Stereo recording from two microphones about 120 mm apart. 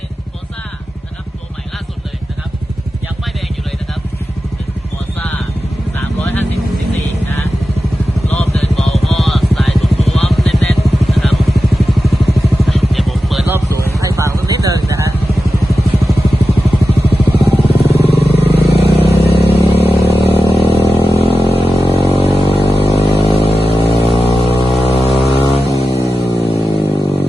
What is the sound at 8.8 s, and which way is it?
Vehicle, centre (ahead or behind).